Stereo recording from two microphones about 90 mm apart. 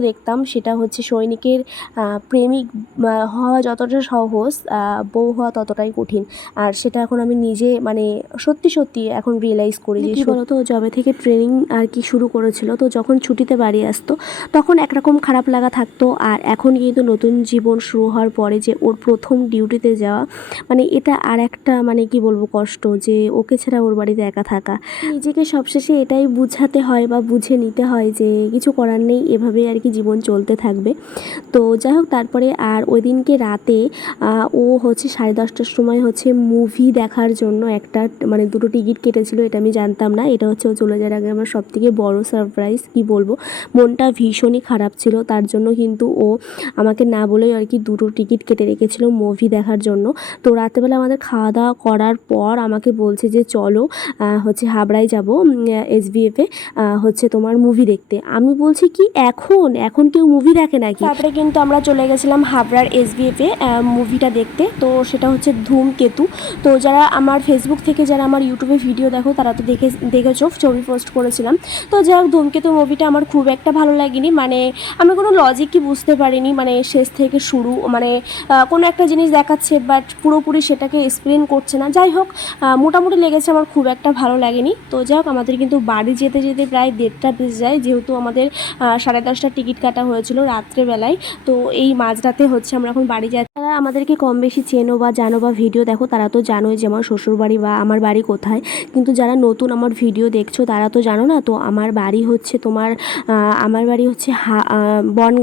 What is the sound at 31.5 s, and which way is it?
Speech, 45° left (ahead or behind).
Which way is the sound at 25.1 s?
50° left (ahead or behind).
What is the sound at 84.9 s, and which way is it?
Speech, 50° left (ahead or behind).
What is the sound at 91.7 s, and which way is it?
A woman's voice, 90° left.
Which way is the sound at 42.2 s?
50° left (ahead or behind).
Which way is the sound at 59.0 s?
70° left (ahead or behind).